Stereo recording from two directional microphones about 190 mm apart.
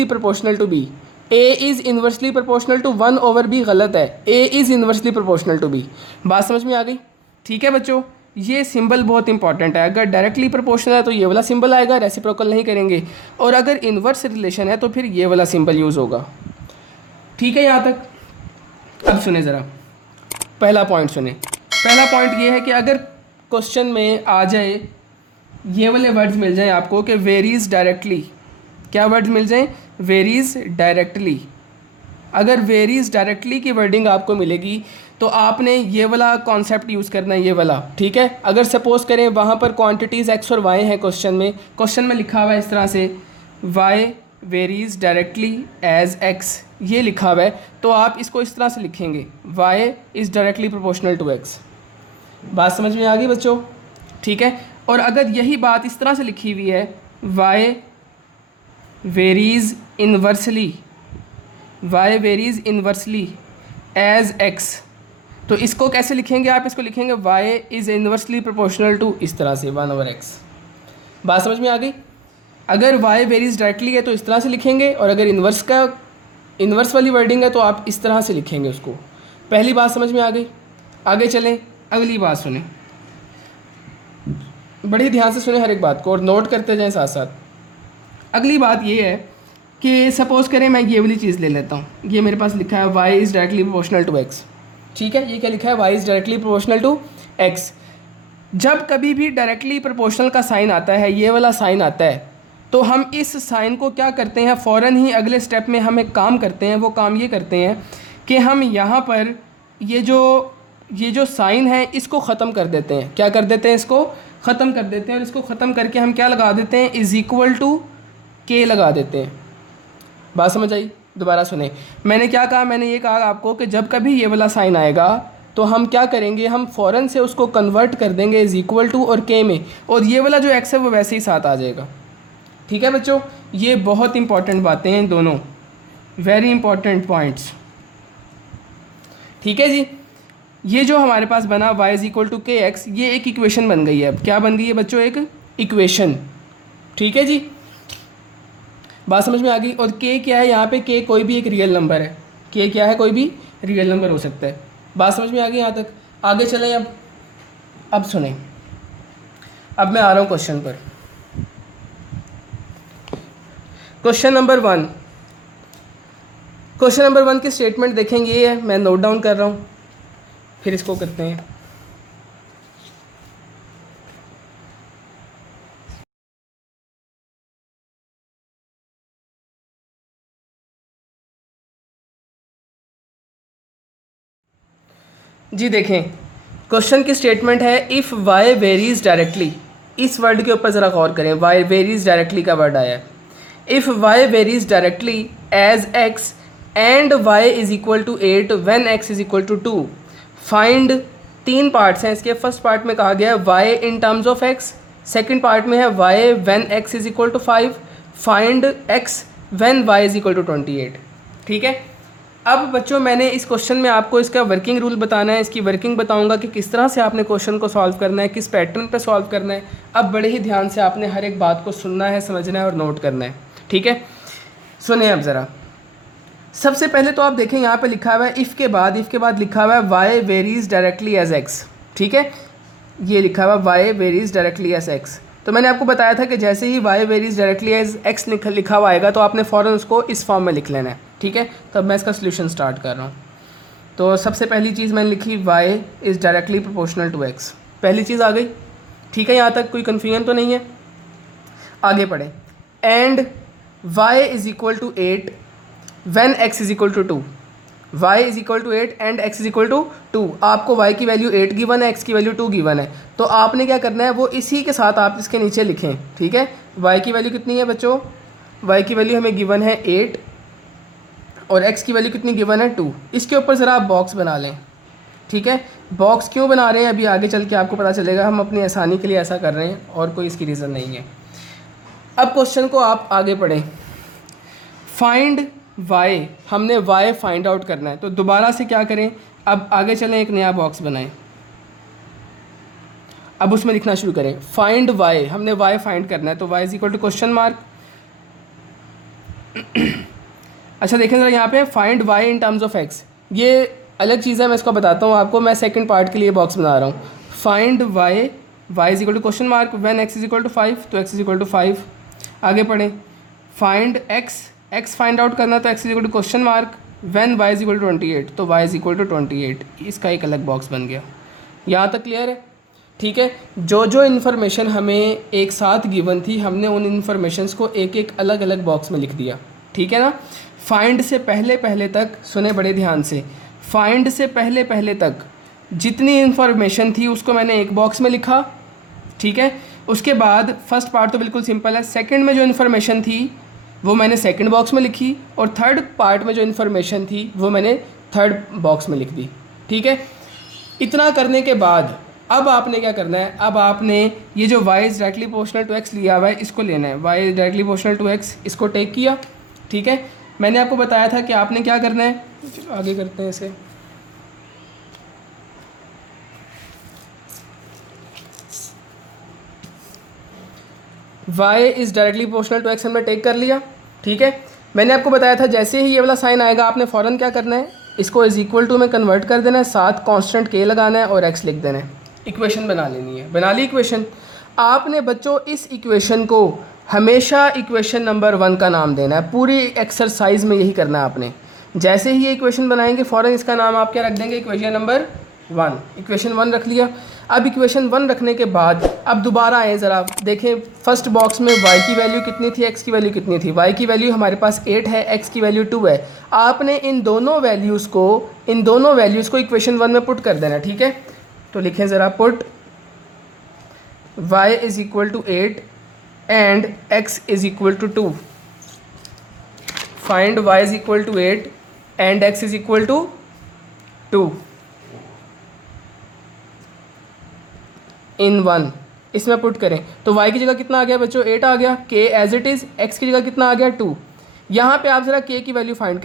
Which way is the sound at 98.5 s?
45° right (ahead or behind).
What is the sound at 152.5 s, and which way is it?
Speech, 25° right (ahead or behind).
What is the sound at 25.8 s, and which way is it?
Speech, 60° right (ahead or behind).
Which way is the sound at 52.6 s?
35° right (ahead or behind).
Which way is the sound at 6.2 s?
45° right (ahead or behind).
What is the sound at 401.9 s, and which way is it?
A man's voice, 20° right (ahead or behind).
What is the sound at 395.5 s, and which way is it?
A man's voice, 10° right (ahead or behind).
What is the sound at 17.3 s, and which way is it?
Speech, 55° right (ahead or behind).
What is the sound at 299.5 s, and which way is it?
Cough, 45° right (ahead or behind).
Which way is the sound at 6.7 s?
25° right (ahead or behind).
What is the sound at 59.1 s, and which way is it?
Speech, 50° right (ahead or behind).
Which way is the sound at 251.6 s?
20° right (ahead or behind).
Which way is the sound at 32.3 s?
45° right (ahead or behind).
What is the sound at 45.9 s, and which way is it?
A woman's voice, 45° right (ahead or behind).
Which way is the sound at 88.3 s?
45° right (ahead or behind).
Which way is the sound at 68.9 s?
40° right (ahead or behind).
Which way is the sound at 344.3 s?
35° right (ahead or behind).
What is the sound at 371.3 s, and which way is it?
Speech, 30° right (ahead or behind).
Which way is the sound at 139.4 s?
30° right (ahead or behind).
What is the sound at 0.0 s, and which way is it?
Speech, 25° right (ahead or behind).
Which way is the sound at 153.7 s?
50° right (ahead or behind).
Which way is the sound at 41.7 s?
50° right (ahead or behind).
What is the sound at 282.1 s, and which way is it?
Speech, 15° right (ahead or behind).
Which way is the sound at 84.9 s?
35° right (ahead or behind).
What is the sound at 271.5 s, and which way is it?
A woman's voice, 20° right (ahead or behind).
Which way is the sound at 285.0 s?
40° right (ahead or behind).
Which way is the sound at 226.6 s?
20° right (ahead or behind).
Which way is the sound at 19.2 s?
55° right (ahead or behind).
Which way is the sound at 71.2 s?
35° right (ahead or behind).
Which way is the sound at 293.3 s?
40° right (ahead or behind).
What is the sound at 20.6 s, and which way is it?
Speech, 35° right (ahead or behind).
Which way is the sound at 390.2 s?
20° right (ahead or behind).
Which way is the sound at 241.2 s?
25° right (ahead or behind).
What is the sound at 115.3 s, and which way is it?
Speech, 55° right (ahead or behind).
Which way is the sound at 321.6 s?
35° right (ahead or behind).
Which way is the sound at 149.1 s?
35° right (ahead or behind).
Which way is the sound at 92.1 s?
45° right (ahead or behind).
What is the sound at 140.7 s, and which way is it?
Speech, 45° right (ahead or behind).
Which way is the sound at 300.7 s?
40° right (ahead or behind).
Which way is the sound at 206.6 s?
5° right (ahead or behind).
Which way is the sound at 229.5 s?
20° right (ahead or behind).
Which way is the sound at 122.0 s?
45° right (ahead or behind).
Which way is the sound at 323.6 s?
15° right (ahead or behind).